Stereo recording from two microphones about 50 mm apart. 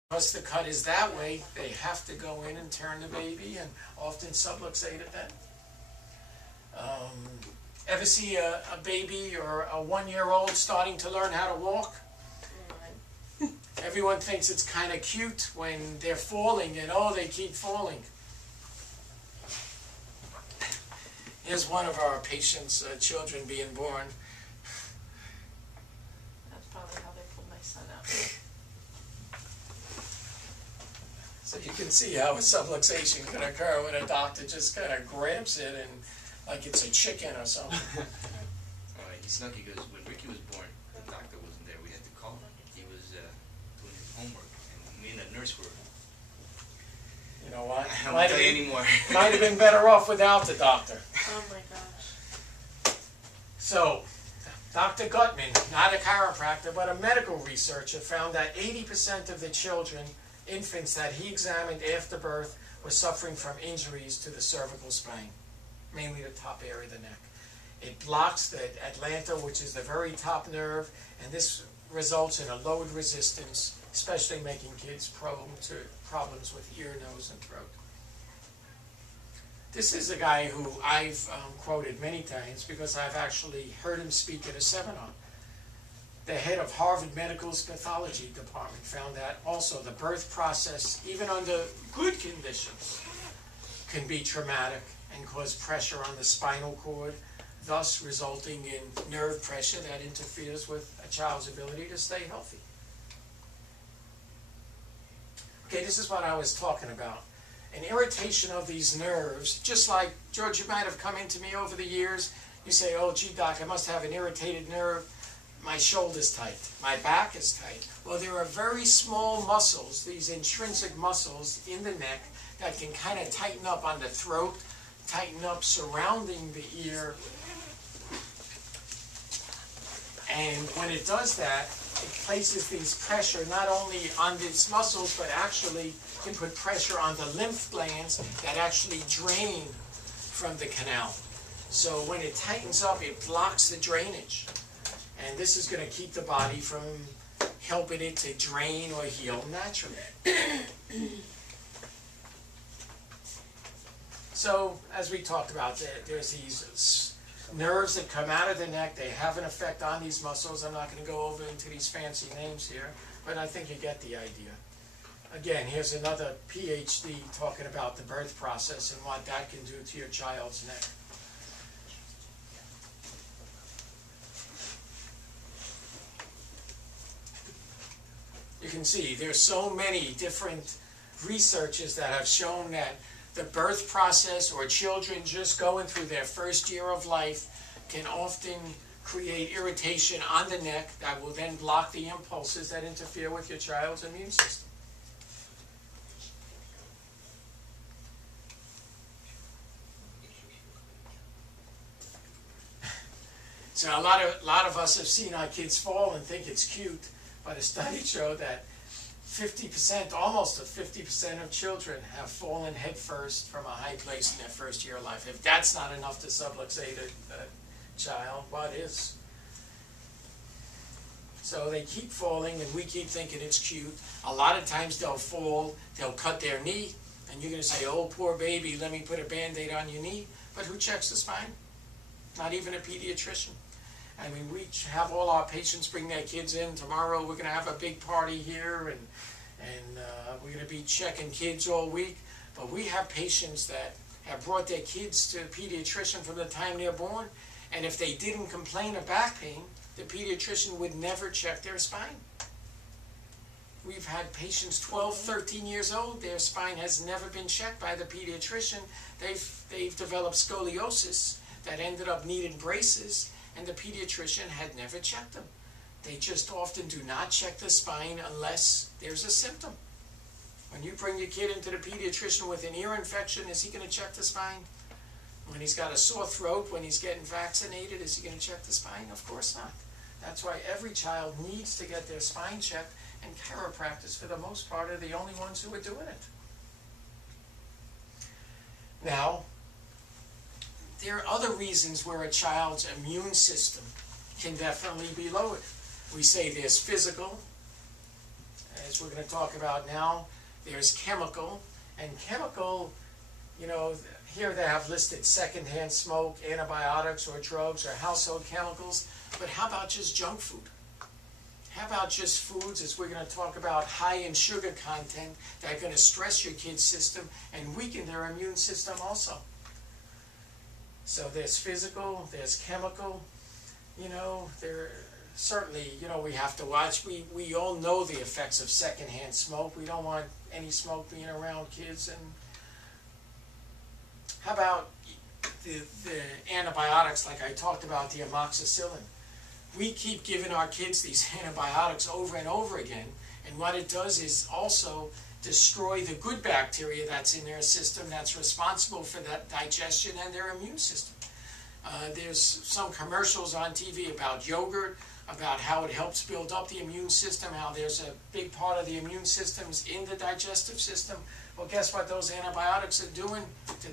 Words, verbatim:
Because the cut is that way, they have to go in and turn the baby and often subluxate it then. Um, ever see a, a baby or a one-year-old starting to learn how to walk? Everyone thinks it's kind of cute when they're falling and oh, they keep falling. Here's one of our patients' uh, children being born. That's probably how they pulled my son out. So you can see how a subluxation can occur when a doctor just kind of grabs it and like it's a chicken or something. All right, he snuck. He goes, when Ricky was born, the doctor wasn't there. We had to call him. He was uh, doing his homework, and me and the nurse were. You know what? I don't tell you anymore. Might have been better off without the doctor. Oh my gosh. So, Doctor Gutman, not a chiropractor, but a medical researcher, found that eighty percent of the children, infants that he examined after birth, were suffering from injuries to the cervical spine, mainly the top area of the neck. It blocks the atlanta, which is the very top nerve, and this results in a load resistance, especially making kids prone to problems with ear, nose, and throat. This is a guy who I've um, quoted many times because I've actually heard him speak at a seminar. The head of Harvard Medical's pathology department found that also the birth process, even under good conditions, can be traumatic and cause pressure on the spinal cord, thus resulting in nerve pressure that interferes with a child's ability to stay healthy. Okay, this is what I was talking about. An irritation of these nerves, just like, George, you might have come into me over the years, you say, oh, gee, doc, I must have an irritated nerve. My shoulder's tight, my back is tight. Well, there are very small muscles, these intrinsic muscles in the neck that can kind of tighten up on the throat, tighten up surrounding the ear. And when it does that, it places these pressure not only on these muscles, but actually can put pressure on the lymph glands that actually drain from the canal. So when it tightens up, it blocks the drainage. And this is going to keep the body from helping it to drain or heal naturally. So, as we talked about, there's these nerves that come out of the neck. They have an effect on these muscles. I'm not going to go over into these fancy names here, but I think you get the idea. Again, here's another P H D talking about the birth process and what that can do to your child's neck. You can see there's so many different researches that have shown that the birth process or children just going through their first year of life can often create irritation on the neck that will then block the impulses that interfere with your child's immune system. So a lot of, a lot of us have seen our kids fall and think it's cute, but a study showed that fifty percent, almost fifty percent of children have fallen headfirst from a high place in their first year of life. If that's not enough to subluxate a, a child, what is? So they keep falling and we keep thinking it's cute. A lot of times they'll fall, they'll cut their knee, and you're going to say, oh, poor baby, let me put a Band-Aid on your knee. But who checks the spine? Not even a pediatrician. I mean, we have all our patients bring their kids in. Tomorrow we're going to have a big party here, and, and uh, we're going to be checking kids all week. But we have patients that have brought their kids to a pediatrician from the time they're born, and if they didn't complain of back pain, the pediatrician would never check their spine. We've had patients twelve, thirteen years old, their spine has never been checked by the pediatrician. They've, they've developed scoliosis that ended up needing braces, and the pediatrician had never checked them. They just often do not check the spine unless there's a symptom. When you bring your kid into the pediatrician with an ear infection, is he going to check the spine? When he's got a sore throat, when he's getting vaccinated, is he going to check the spine? Of course not. That's why every child needs to get their spine checked, and chiropractors, for the most part, are the only ones who are doing it. Now, there are other reasons where a child's immune system can definitely be lowered. We say there's physical, as we're going to talk about now. There's chemical, and chemical, you know, here they have listed secondhand smoke, antibiotics or drugs or household chemicals, but how about just junk food? How about just foods, as we're going to talk about, high in sugar content that are going to stress your kid's system and weaken their immune system also. So there's physical, there's chemical, you know, there certainly, you know, we have to watch. We, we all know the effects of secondhand smoke. We don't want any smoke being around kids. And how about the, the antibiotics, like I talked about, the amoxicillin? We keep giving our kids these antibiotics over and over again, and what it does is also destroy the good bacteria that's in their system that's responsible for that digestion and their immune system. Uh, there's some commercials on T V about yogurt, about how it helps build up the immune system, how there's a big part of the immune system is in the digestive system. Well, guess what those antibiotics are doing to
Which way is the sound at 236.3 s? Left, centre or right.
Centre.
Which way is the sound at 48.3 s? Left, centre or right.
Right.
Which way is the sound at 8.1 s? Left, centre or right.
Centre.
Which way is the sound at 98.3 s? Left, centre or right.
Centre.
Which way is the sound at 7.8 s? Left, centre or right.
Centre.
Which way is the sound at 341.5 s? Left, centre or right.
Centre.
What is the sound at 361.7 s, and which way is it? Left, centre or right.
Speech, centre.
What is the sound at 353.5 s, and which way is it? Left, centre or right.
A man's voice, centre.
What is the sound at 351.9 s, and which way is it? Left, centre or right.
A man's voice, centre.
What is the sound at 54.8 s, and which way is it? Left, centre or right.
Speech, centre.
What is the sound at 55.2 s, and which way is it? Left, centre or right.
Speech, centre.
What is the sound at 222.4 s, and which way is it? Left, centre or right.
Speech, centre.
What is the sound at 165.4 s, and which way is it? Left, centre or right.
Speech, centre.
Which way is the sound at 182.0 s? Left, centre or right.
Centre.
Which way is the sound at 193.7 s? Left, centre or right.
Right.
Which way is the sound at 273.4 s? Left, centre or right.
Centre.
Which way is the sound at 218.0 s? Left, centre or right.
Centre.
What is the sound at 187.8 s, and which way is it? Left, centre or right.
Speech, centre.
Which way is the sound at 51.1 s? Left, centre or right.
Right.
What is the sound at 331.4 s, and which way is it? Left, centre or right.
Speech, centre.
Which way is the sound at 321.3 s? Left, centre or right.
Centre.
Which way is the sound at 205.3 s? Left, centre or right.
Centre.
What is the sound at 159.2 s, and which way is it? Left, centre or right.
Speech, centre.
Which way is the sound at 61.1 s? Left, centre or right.
Centre.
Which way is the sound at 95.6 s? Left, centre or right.
Centre.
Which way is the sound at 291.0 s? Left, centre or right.
Centre.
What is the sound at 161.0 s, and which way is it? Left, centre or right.
Speech, centre.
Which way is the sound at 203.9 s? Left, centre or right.
Centre.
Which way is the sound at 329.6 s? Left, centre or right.
Centre.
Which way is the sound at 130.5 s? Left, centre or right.
Right.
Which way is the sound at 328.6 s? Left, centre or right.
Right.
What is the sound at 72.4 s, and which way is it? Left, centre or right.
Speech, centre.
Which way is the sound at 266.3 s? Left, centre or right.
Centre.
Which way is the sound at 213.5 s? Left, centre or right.
Centre.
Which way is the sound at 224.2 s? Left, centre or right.
Centre.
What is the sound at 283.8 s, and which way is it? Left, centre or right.
Speech, centre.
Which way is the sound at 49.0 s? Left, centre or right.
Centre.